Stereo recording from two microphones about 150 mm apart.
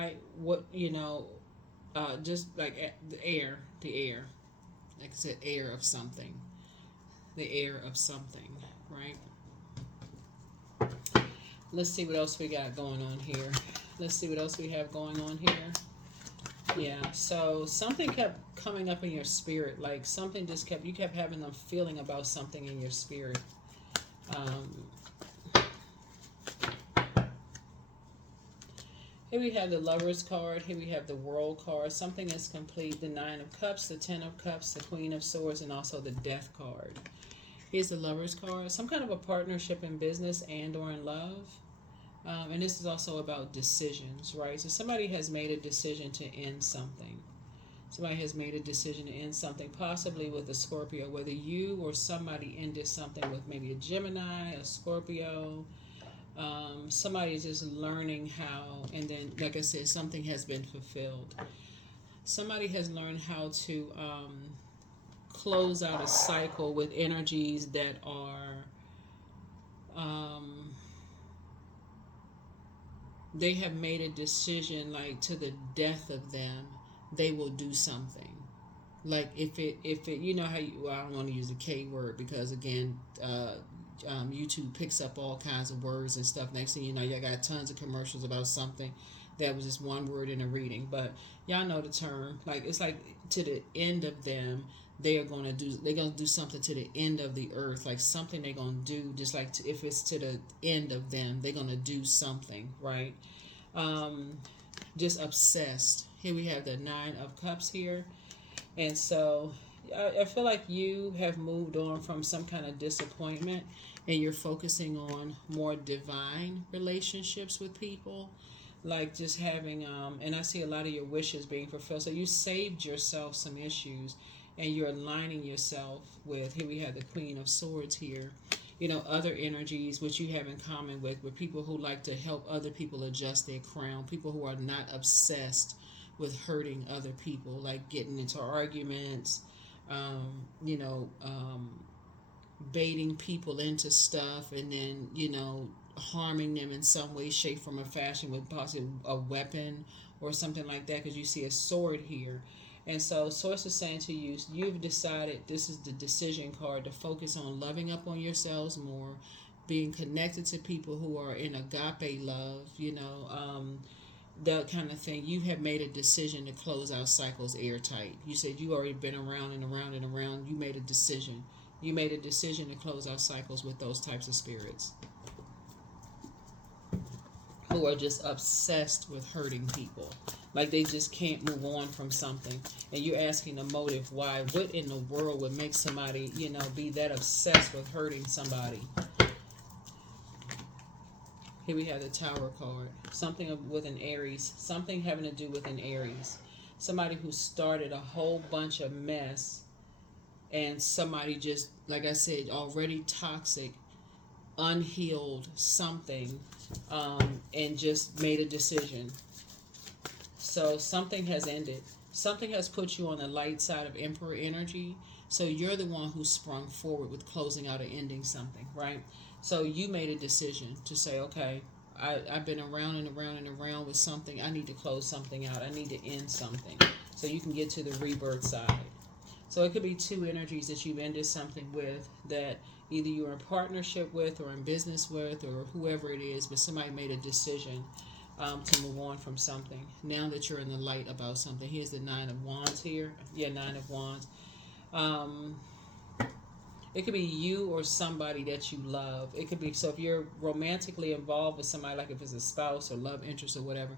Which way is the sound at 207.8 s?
45° right (ahead or behind).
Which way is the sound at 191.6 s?
45° right (ahead or behind).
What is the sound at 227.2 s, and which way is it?
Speech, 40° right (ahead or behind).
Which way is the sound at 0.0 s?
45° right (ahead or behind).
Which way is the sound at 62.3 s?
50° right (ahead or behind).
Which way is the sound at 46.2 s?
50° right (ahead or behind).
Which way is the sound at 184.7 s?
45° right (ahead or behind).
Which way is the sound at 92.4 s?
50° right (ahead or behind).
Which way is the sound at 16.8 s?
45° right (ahead or behind).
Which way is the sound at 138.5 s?
45° right (ahead or behind).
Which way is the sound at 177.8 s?
40° right (ahead or behind).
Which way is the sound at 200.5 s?
45° right (ahead or behind).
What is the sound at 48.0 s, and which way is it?
Speech, 50° right (ahead or behind).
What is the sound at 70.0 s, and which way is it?
Mantra, 45° right (ahead or behind).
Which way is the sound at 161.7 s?
55° right (ahead or behind).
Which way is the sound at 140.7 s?
55° right (ahead or behind).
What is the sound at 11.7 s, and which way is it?
Speech, 40° right (ahead or behind).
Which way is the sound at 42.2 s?
45° right (ahead or behind).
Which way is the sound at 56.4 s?
45° right (ahead or behind).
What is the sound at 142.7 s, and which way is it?
Speech, 50° right (ahead or behind).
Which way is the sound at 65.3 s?
45° right (ahead or behind).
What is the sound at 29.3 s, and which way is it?
Speech, 40° right (ahead or behind).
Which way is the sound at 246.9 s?
40° right (ahead or behind).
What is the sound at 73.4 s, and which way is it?
Speech, 50° right (ahead or behind).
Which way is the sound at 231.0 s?
45° right (ahead or behind).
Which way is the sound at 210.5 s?
40° right (ahead or behind).